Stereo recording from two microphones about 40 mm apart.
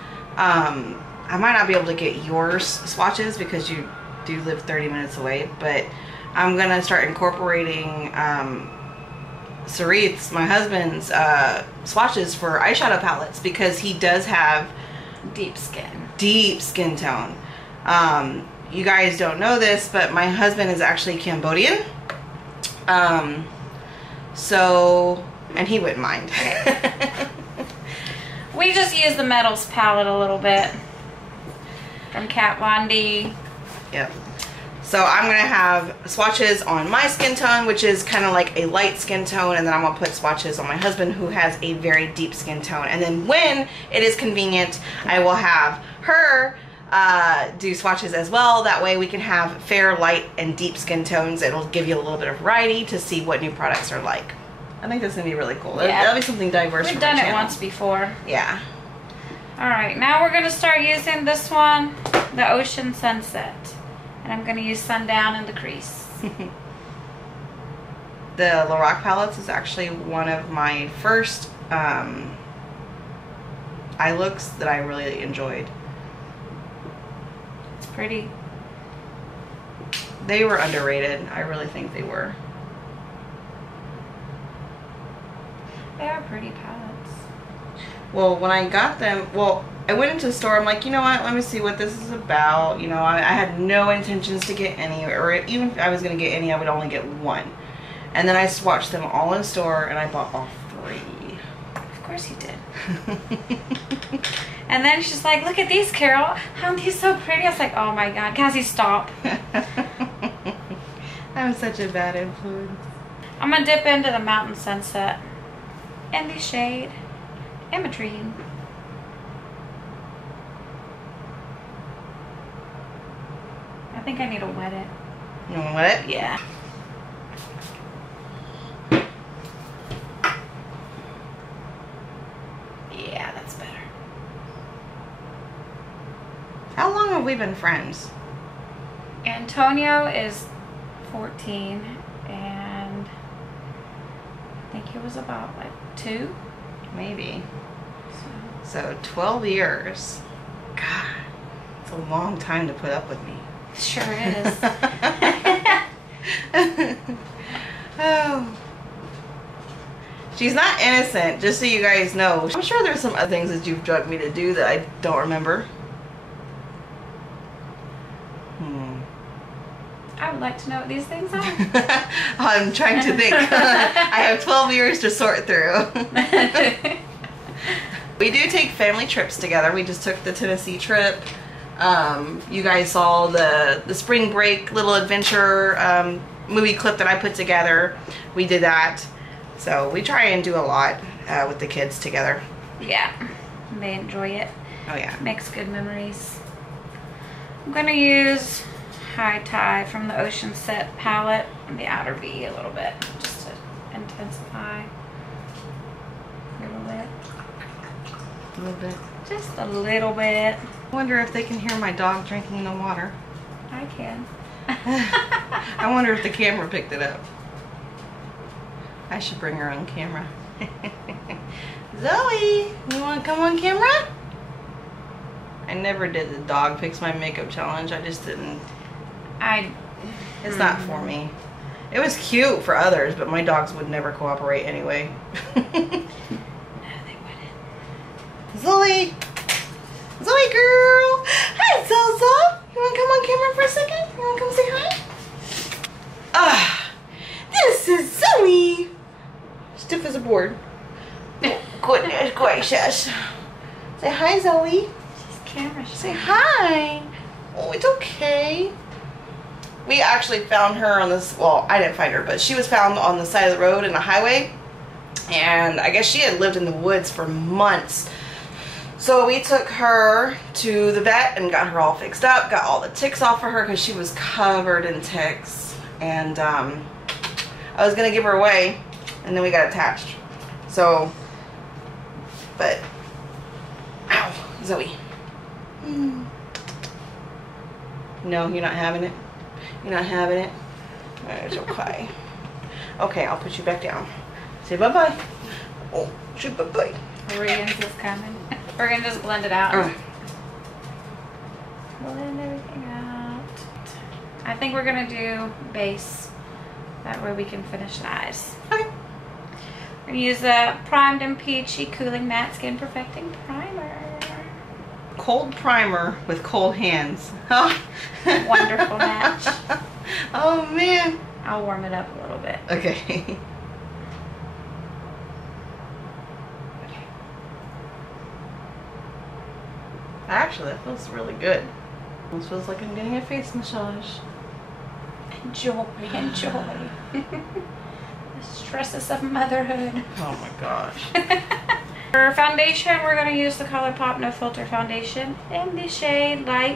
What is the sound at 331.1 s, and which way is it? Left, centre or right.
Speech, centre.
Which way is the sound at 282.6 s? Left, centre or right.
Centre.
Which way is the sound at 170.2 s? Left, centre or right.
Centre.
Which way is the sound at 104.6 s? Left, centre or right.
Left.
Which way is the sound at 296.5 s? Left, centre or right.
Centre.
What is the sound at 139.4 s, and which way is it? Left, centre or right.
Speech, centre.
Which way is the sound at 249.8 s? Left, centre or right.
Centre.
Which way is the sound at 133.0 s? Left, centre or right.
Centre.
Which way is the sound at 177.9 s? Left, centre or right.
Centre.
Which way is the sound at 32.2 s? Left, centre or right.
Centre.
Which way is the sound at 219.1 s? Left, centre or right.
Centre.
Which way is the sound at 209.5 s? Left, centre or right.
Left.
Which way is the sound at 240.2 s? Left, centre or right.
Centre.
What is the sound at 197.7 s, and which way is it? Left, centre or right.
A woman's voice, left.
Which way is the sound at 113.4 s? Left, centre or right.
Centre.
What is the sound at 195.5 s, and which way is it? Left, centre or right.
Speech, centre.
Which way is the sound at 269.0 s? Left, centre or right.
Centre.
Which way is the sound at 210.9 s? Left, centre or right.
Centre.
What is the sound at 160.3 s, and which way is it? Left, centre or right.
A woman's voice, centre.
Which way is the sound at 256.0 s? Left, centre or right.
Centre.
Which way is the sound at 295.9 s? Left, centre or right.
Centre.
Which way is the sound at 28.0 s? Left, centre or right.
Left.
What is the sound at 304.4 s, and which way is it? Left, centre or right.
A woman's voice, centre.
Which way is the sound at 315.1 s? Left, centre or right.
Centre.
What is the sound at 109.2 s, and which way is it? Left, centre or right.
Speech, centre.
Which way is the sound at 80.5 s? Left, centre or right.
Centre.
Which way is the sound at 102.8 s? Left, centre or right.
Centre.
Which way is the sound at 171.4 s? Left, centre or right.
Centre.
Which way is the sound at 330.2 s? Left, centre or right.
Centre.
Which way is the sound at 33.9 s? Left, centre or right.
Centre.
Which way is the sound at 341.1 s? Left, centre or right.
Centre.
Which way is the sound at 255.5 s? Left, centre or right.
Centre.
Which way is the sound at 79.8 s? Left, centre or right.
Centre.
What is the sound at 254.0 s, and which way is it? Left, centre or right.
Speech, centre.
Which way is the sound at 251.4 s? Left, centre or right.
Left.